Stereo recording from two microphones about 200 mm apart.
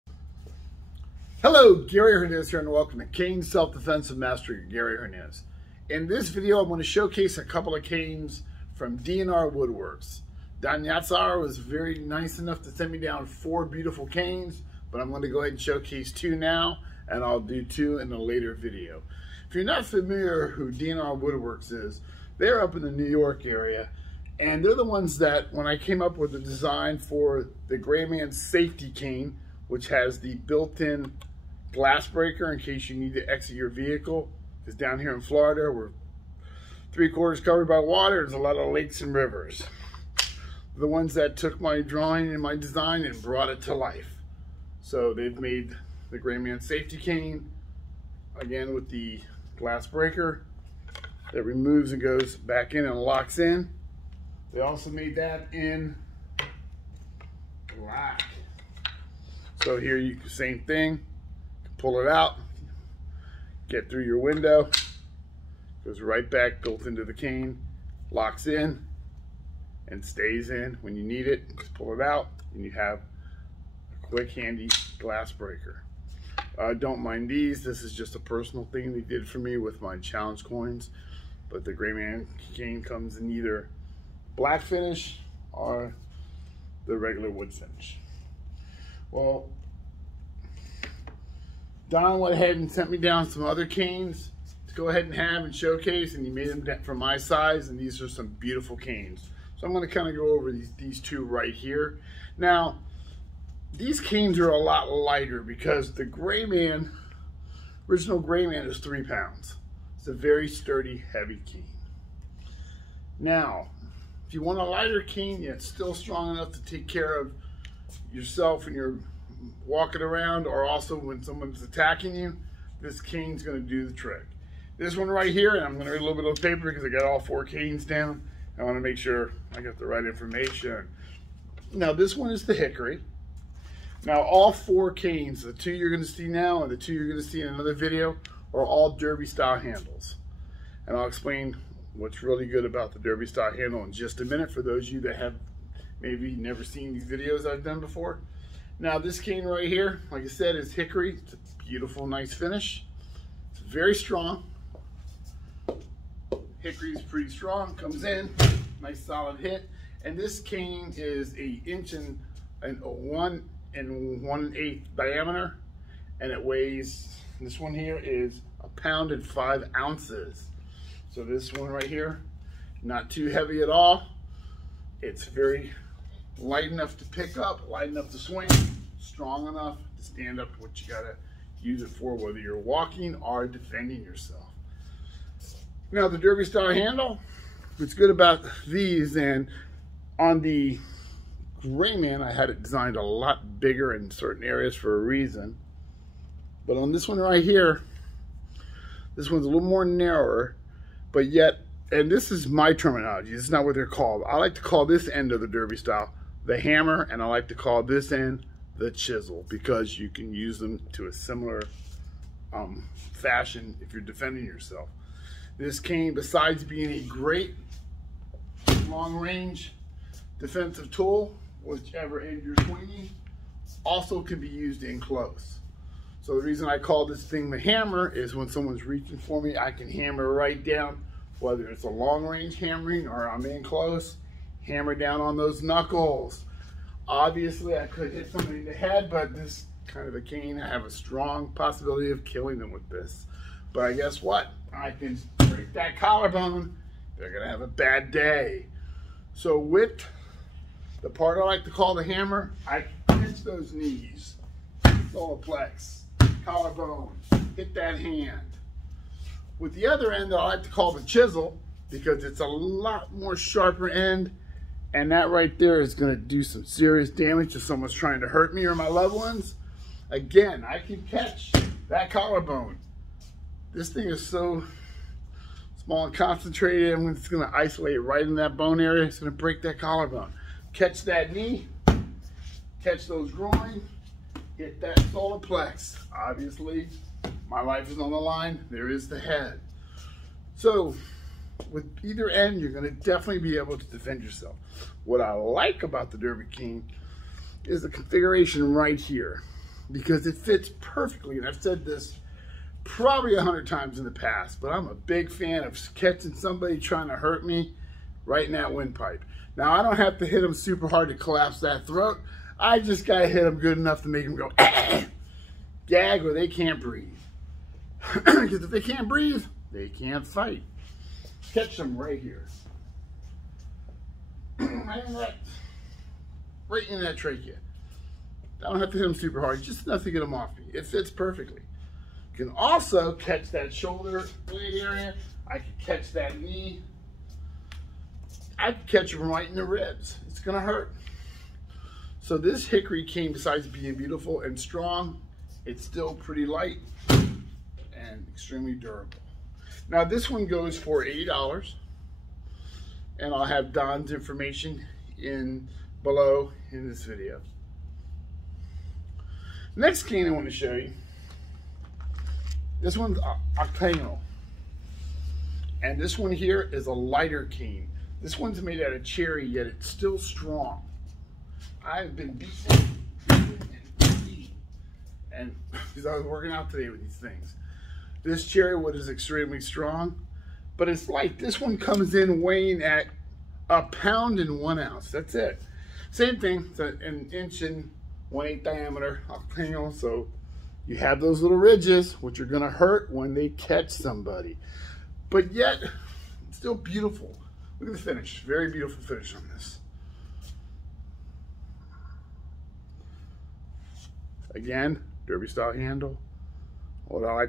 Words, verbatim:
Hello, Gary Hernandez here, and welcome to Cane's Self-Defensive Mastery. Gary Hernandez. In this video, I'm going to showcase a couple of canes from D N R Woodworks. Don Yatzar was very nice enough to send me down four beautiful canes, but I'm going to go ahead and showcase two now, and I'll do two in a later video. If you're not familiar who D N R Woodworks is, they're up in the New York area, and they're the ones that, when I came up with the design for the Grayman safety cane, which has the built-in glass breaker in case you need to exit your vehicle, because down here in Florida we're three quarters covered by water. There's a lot of lakes and rivers. The ones that took my drawing and my design and brought it to life. So they've made the Grayman safety cane, again with the glass breaker that removes and goes back in and locks in. They also made that in black. So here you same thing. Pull it out, get through your window, goes right back, built into the cane, locks in, and stays in when you need it. Just pull it out, and you have a quick, handy glass breaker. Uh, don't mind these. This is just a personal thing they did for me with my challenge coins. But the Grayman cane comes in either black finish or the regular wood finish. Well, Don went ahead and sent me down some other canes to go ahead and have and showcase, and he made them for my size, and these are some beautiful canes. So I'm going to kind of go over these, these two right here. Now, these canes are a lot lighter because the Grayman, original Grayman is three pounds. It's a very sturdy, heavy cane. Now, if you want a lighter cane yet still strong enough to take care of yourself and your walking around, or also when someone's attacking you, this cane's going to do the trick. This one right here, and I'm going to read a little bit of paper because I got all four canes down. I want to make sure I got the right information. Now this one is the hickory. Now all four canes, the two you're going to see now and the two you're going to see in another video, are all derby style handles. And I'll explain what's really good about the derby style handle in just a minute for those of you that have maybe never seen these videos I've done before. Now this cane right here, like I said, is hickory. It's a beautiful, nice finish. It's very strong. Hickory is pretty strong, comes in, nice solid hit. And this cane is a inch and, and a one and one eighth diameter, and it weighs, this one here is a pound and five ounces. So this one right here, not too heavy at all. It's very light enough to pick up, light enough to swing, strong enough to stand up what you gotta use it for, whether you're walking or defending yourself. Now the derby style handle, what's good about these, and on the Grayman I had it designed a lot bigger in certain areas for a reason, but on this one right here, this one's a little more narrower, but yet, and this is my terminology, this is not what they're called. I like to call this end of the derby style the hammer, and I like to call this end the chisel, because you can use them to a similar um, fashion if you're defending yourself. This cane, besides being a great long range defensive tool, whichever end you're swinging, also can be used in close. So the reason I call this thing the hammer is when someone's reaching for me, I can hammer right down, whether it's a long range hammering or I'm in close, hammer down on those knuckles. Obviously I could hit somebody in the head, but this kind of a cane, I have a strong possibility of killing them with this. But I guess what? I can break that collarbone, they're gonna have a bad day. So with the part I like to call the hammer, I pinch those knees, solar plex, collarbone, hit that hand. With the other end, I like to call the chisel because it's a lot more sharper end, and that right there is going to do some serious damage if someone's trying to hurt me or my loved ones. Again, I can catch that collarbone. This thing is so small and concentrated, and it's going to isolate right in that bone area. It's going to break that collarbone. Catch that knee, catch those groin, hit that solar plex. Obviously, my life is on the line. There is the head. So with either end, you're going to definitely be able to defend yourself. What I like about the Derby cane is the configuration right here, because it fits perfectly. And I've said this probably a hundred times in the past, but I'm a big fan of catching somebody trying to hurt me right in that windpipe. Now, I don't have to hit them super hard to collapse that throat. I just got to hit them good enough to make them go, ah, gag, or they can't breathe. Because if they can't breathe, they can't fight. Catch them right here. Right in that, right in that trachea. I don't have to hit them super hard, just enough to get them off me. It fits perfectly. You can also catch that shoulder blade area. I can catch that knee. I can catch them right in the ribs. It's gonna hurt. So this hickory cane, besides being beautiful and strong, it's still pretty light and extremely durable. Now this one goes for eighty dollars, and I'll have Don's information in below in this video. Next cane I want to show you, this one's octagonal, and this one here is a lighter cane. This one's made out of cherry, yet it's still strong. I've been beaten and beaten, and because I was working out today with these things. This cherry wood is extremely strong, but it's light. This one comes in weighing at a pound and one ounce. That's it. Same thing. It's an inch and one eighth diameter octagonal. So you have those little ridges, which are going to hurt when they catch somebody, but yet it's still beautiful. Look at the finish. Very beautiful finish on this. Again, derby style handle. What I like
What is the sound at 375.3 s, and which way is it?
Speech, 5° left (ahead or behind).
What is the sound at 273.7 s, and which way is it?
Speech, centre (ahead or behind).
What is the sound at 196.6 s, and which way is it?
Speech, 35° left (ahead or behind).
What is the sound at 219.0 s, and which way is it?
Speech, centre (ahead or behind).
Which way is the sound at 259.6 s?
Centre (ahead or behind).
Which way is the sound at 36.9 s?
5° left (ahead or behind).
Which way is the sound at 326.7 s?
5° left (ahead or behind).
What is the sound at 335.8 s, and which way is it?
Speech, 5° left (ahead or behind).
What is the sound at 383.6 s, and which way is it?
Speech, 5° left (ahead or behind).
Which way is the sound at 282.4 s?
Centre (ahead or behind).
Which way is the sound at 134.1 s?
5° right (ahead or behind).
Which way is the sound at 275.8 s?
Centre (ahead or behind).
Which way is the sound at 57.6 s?
50° left (ahead or behind).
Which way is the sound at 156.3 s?
Centre (ahead or behind).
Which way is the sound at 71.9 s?
5° left (ahead or behind).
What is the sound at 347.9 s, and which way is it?
Speech, centre (ahead or behind).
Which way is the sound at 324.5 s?
5° left (ahead or behind).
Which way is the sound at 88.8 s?
50° left (ahead or behind).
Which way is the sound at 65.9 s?
5° left (ahead or behind).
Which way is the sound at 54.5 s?
40° left (ahead or behind).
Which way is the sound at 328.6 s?
5° left (ahead or behind).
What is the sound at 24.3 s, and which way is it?
Speech, 30° left (ahead or behind).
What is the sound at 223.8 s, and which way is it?
Speech, centre (ahead or behind).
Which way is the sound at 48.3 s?
5° left (ahead or behind).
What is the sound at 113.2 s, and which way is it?
Speech, 25° left (ahead or behind).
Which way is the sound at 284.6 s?
Centre (ahead or behind).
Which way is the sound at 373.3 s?
15° left (ahead or behind).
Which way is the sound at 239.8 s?
Centre (ahead or behind).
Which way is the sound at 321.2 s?
Centre (ahead or behind).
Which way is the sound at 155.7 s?
Centre (ahead or behind).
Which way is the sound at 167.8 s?
5° right (ahead or behind).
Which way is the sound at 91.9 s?
35° left (ahead or behind).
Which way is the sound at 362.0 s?
20° right (ahead or behind).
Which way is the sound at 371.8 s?
5° left (ahead or behind).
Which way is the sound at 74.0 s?
10° left (ahead or behind).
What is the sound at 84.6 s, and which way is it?
A man's voice, 25° left (ahead or behind).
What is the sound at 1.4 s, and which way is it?
A man's voice, 10° left (ahead or behind).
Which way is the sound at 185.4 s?
5° left (ahead or behind).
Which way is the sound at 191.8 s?
35° left (ahead or behind).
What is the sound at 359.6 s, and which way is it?
Speech, 5° left (ahead or behind).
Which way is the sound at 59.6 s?
5° left (ahead or behind).